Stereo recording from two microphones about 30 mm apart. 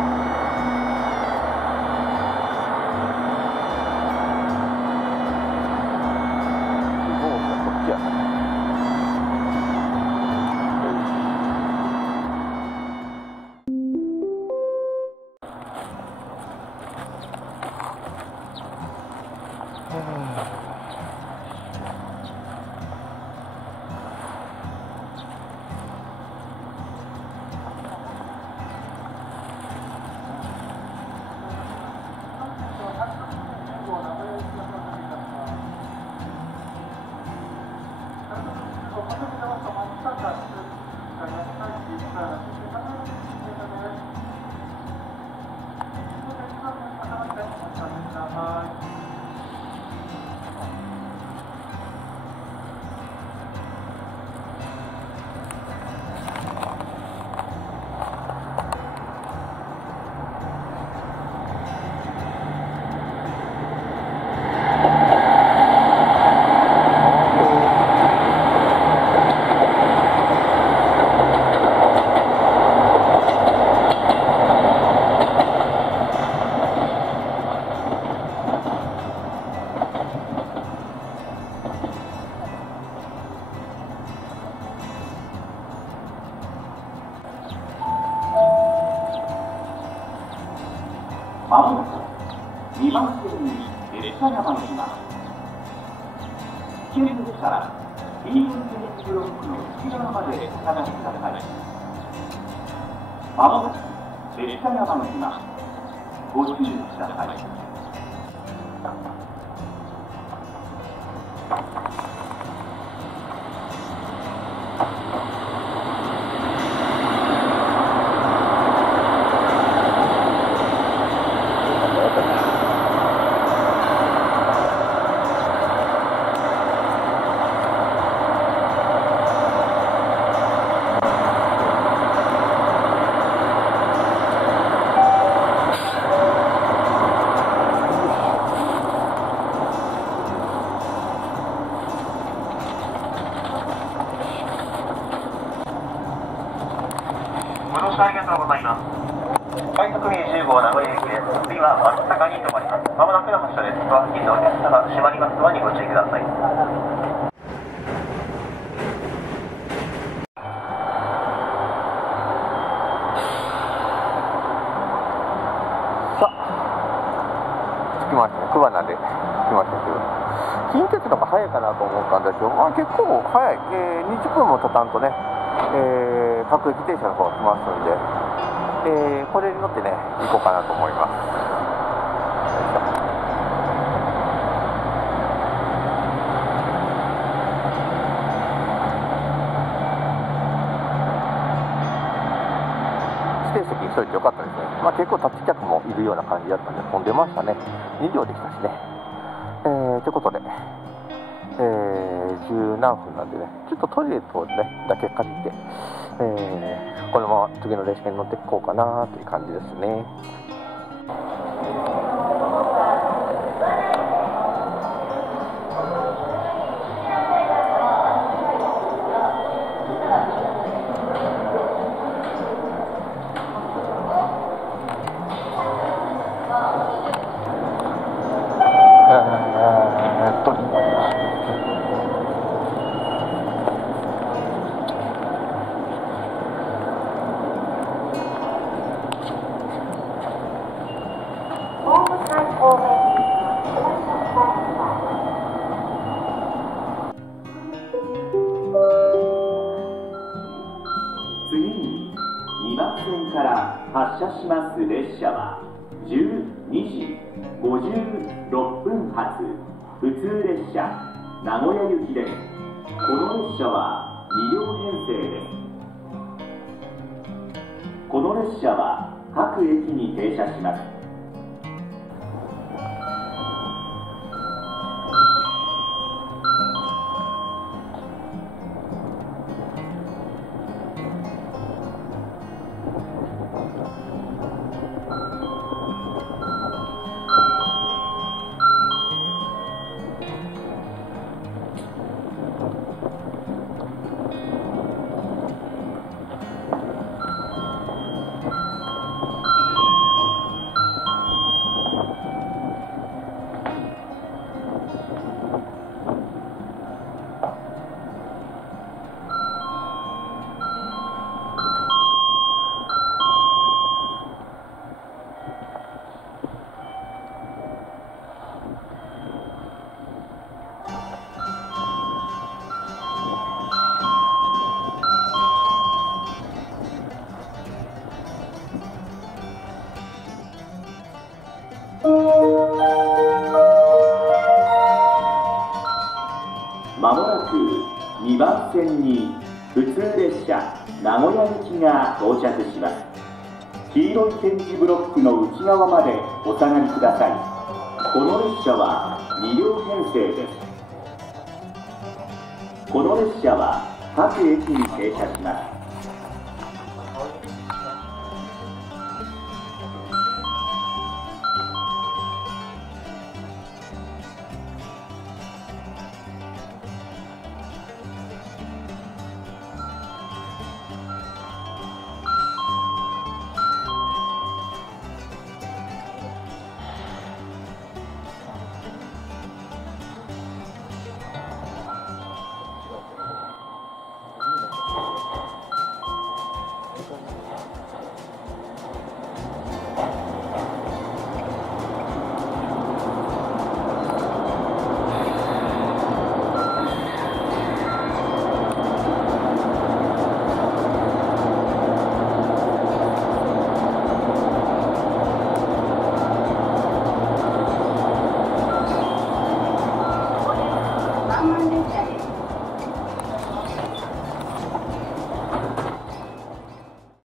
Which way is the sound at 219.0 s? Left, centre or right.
Left.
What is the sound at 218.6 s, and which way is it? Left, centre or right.
Chatter, left.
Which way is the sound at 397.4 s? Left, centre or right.
Centre.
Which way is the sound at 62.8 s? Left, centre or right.
Centre.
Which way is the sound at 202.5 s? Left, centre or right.
Right.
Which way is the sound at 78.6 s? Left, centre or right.
Centre.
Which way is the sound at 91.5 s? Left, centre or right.
Centre.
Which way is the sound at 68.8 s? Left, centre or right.
Centre.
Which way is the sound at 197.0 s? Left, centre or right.
Right.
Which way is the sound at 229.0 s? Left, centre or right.
Centre.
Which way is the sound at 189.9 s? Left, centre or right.
Centre.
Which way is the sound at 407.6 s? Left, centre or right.
Centre.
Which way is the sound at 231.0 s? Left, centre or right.
Left.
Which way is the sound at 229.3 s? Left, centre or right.
Left.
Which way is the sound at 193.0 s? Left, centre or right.
Left.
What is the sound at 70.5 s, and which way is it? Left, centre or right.
Vehicle, centre.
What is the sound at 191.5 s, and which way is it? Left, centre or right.
Music, left.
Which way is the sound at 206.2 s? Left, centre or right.
Centre.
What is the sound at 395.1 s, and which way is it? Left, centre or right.
Reversing beeps, centre.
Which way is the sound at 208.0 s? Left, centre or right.
Right.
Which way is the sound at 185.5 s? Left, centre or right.
Left.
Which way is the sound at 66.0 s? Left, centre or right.
Centre.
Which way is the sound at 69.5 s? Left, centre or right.
Centre.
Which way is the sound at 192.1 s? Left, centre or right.
Left.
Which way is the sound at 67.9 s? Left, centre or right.
Centre.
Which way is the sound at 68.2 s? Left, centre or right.
Left.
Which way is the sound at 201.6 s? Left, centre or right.
Right.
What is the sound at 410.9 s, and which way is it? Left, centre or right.
Music, centre.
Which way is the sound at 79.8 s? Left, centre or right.
Centre.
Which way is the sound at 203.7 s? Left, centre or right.
Right.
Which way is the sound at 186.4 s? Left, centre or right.
Left.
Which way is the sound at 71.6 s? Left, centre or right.
Centre.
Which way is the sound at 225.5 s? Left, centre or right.
Left.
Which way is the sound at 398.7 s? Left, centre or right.
Centre.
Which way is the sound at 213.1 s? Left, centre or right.
Left.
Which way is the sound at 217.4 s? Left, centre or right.
Centre.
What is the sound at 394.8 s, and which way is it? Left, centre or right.
Music, centre.